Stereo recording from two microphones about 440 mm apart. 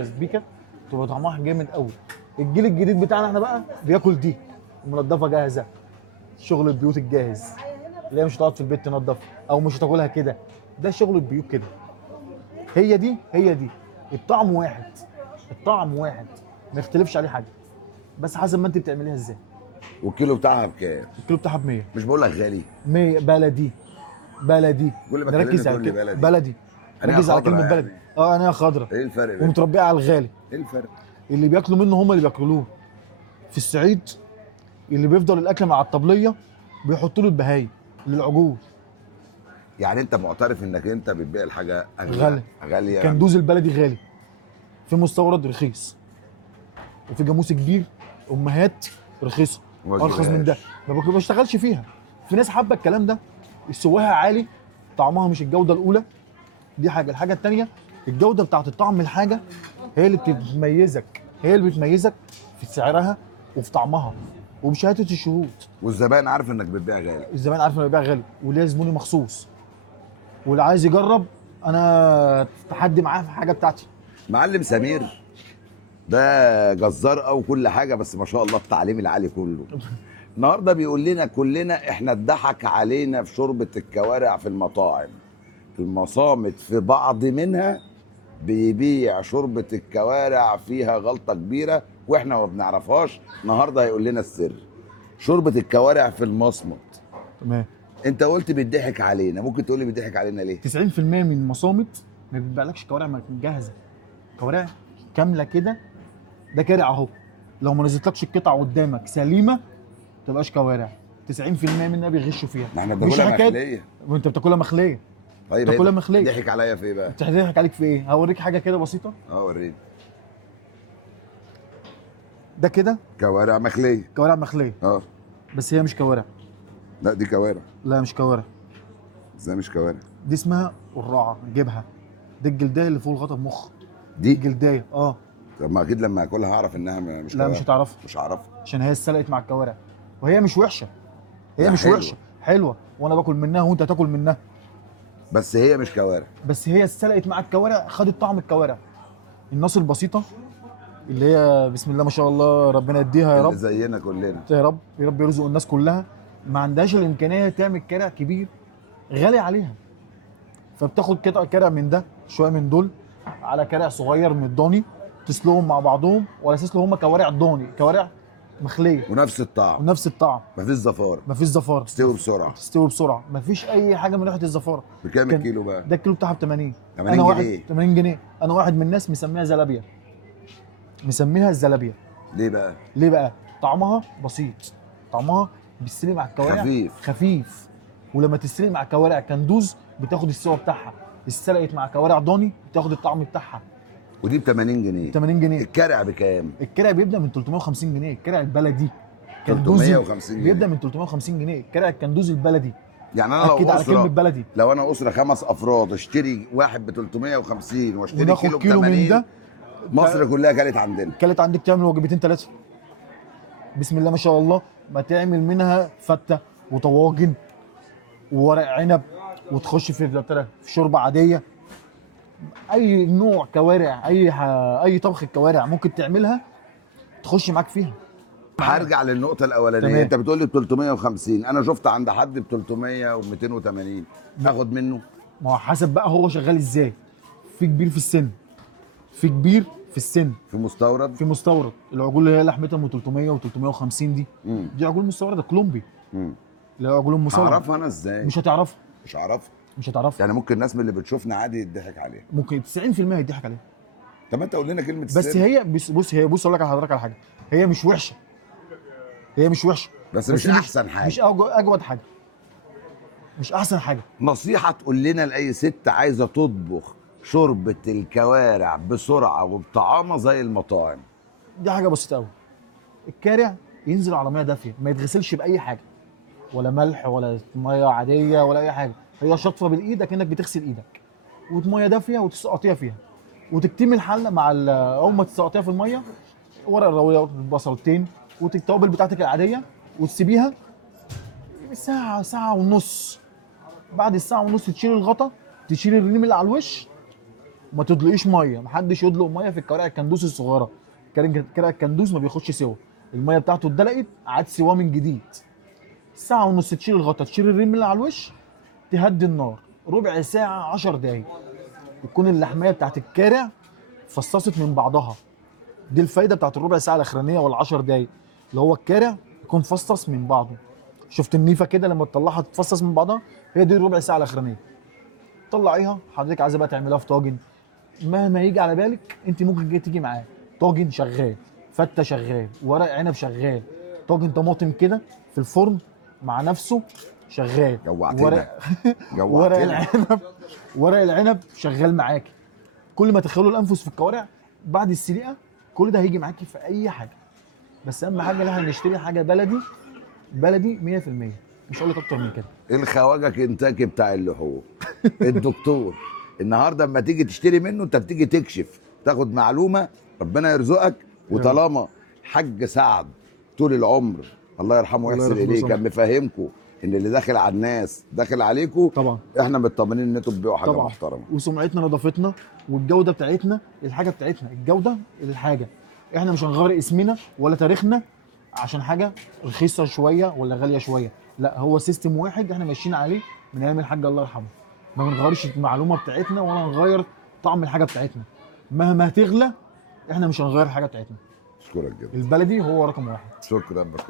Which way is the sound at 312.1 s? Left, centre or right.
Right.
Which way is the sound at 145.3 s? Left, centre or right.
Left.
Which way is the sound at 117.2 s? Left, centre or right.
Right.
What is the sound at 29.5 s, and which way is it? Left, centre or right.
A man's voice, right.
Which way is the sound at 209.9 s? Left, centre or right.
Left.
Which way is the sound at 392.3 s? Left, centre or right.
Right.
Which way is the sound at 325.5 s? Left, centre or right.
Right.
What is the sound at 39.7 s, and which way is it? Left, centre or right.
A man's voice, left.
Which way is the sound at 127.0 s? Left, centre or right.
Left.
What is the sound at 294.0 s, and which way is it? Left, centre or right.
A man's voice, right.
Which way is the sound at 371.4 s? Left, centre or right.
Right.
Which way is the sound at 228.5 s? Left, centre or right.
Left.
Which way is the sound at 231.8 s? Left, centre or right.
Centre.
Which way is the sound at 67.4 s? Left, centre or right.
Right.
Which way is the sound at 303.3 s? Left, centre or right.
Right.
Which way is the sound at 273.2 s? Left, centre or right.
Right.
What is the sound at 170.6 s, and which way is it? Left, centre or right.
Speech, left.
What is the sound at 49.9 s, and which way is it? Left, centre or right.
A man's voice, left.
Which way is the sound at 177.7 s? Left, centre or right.
Right.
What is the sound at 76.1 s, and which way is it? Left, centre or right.
Speech, left.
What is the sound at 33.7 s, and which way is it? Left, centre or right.
A man's voice, right.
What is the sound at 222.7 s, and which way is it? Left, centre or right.
Speech, right.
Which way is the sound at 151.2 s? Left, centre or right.
Right.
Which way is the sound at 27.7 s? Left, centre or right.
Right.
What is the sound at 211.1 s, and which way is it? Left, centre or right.
Speech, right.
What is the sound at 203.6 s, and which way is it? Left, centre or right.
Speech, right.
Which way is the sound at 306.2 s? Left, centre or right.
Right.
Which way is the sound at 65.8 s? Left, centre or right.
Left.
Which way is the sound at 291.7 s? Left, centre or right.
Right.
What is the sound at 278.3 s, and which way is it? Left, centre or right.
A man's voice, right.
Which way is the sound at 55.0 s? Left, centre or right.
Right.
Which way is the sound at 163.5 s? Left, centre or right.
Right.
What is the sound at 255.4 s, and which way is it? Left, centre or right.
Speech, right.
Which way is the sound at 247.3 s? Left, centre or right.
Left.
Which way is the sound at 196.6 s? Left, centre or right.
Right.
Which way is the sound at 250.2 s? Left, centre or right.
Left.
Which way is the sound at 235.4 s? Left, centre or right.
Right.